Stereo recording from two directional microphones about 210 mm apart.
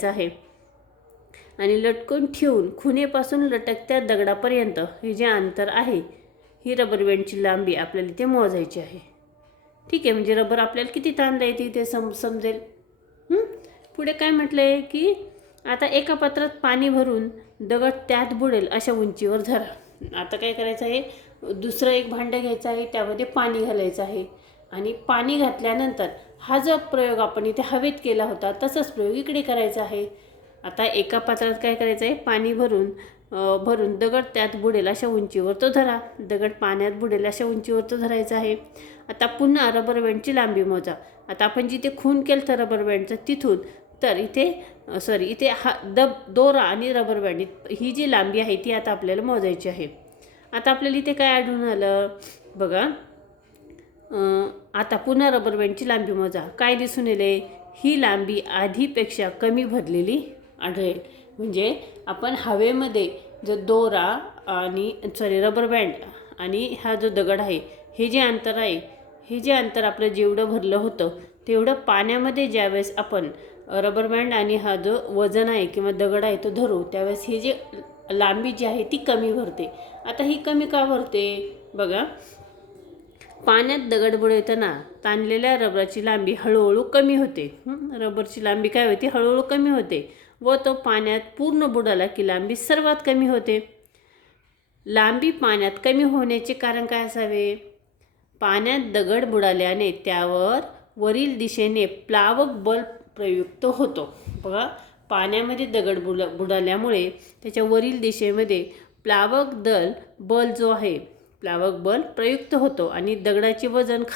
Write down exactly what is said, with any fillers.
आहे आणि लटकून ठेवून खुणेपासून लटकत्या दगडापर्यंत हे जे अंतर आहे ही रबर बँडची लांबी आपल्याला इथे मोजायची आहे. ठीक आहे, म्हणजे रबर आपल्याला किती ताणता येते ते सम समजेल. पुढे काय म्हटलं आहे की आता एका पात्रात पाणी भरून दगड त्यात बुडेल अशा उंचीवर धरा. आता काय करायचं आहे, दुसरं एक भांडं घ्यायचं आहे, त्यामध्ये पाणी घालायचं आहे आणि पाणी घातल्यानंतर हा जो प्रयोग आपण इथे हवेत केला होता तसंच प्रयोग इकडे करायचा आहे. आता एका पात्रात काय करायचं आहे, पाणी भरून भरून दगड त्यात बुडेल अशा उंचीवर तो धरा. दगड पाण्यात बुडेल अशा उंचीवर तो धरायचा आहे. आता पुन्हा रबर बँडची लांबी मोजा. आता आपण जिथे खून केलं तर रबर बँडचं तिथून तर इथे सॉरी इथे हा दब दोरा आणि रबर बँड ही जी लांबी आहे ती आता आपल्याला मोजायची आहे. आता आपल्याला इथे काय आढळून आलं बघा. आता पुन्हा रबर बँडची लांबी मोजा. काय दिसून येते, ही लांबी आधीपेक्षा कमी भरलेली आढळेल. म्हणजे आपण हवेमध्ये जो दोरा आणि सॉरी रबर बँड आणि हा जो दगड आहे हे जे अंतर आहे हे जे अंतर आपलं जेवढं भरलं होतं तेवढं पाण्यामध्ये ज्यावेळेस आपण रबर बँड आणि हा जो वजन आहे किंवा दगड आहे तो धरू त्यावेळेस हे जे लांबी जी आहे ती कमी भरते. आता ही कमी का भरते बघा. पाण्यात दगड बुडवताना ताणलेल्या रबराची लांबी हळूहळू कमी होते. रबरची लांबी काय होते, हळूहळू कमी होते व तो पाण्यात पूर्ण बुडाला की लांबी सर्वात कमी होते. लांबी पाण्यात कमी होण्याचे कारण काय असावे, पाण्यात दगड बुडाल्याने त्यावर वरील दिशेने प्लावक बल प्रयुक्त होतो. बघा, पाण्यामध्ये दगड बुड बुडाल्यामुळे त्याच्या वरील दिशेमध्ये प्लावक दल बल जो आहे प्लावक बल प्रयुक्त होतो आणि दगडाचे वजन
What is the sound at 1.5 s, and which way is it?
A woman's voice, 45° left (ahead or behind).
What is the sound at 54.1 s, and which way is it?
A woman's voice, 40° left (ahead or behind).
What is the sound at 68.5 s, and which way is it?
A woman's voice, 30° left (ahead or behind).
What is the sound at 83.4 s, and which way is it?
A woman's voice, 45° left (ahead or behind).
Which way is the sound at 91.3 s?
45° left (ahead or behind).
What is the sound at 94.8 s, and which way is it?
A woman's voice, 45° left (ahead or behind).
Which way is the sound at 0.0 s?
45° left (ahead or behind).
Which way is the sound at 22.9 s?
20° left (ahead or behind).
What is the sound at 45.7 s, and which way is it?
A woman's voice, 40° left (ahead or behind).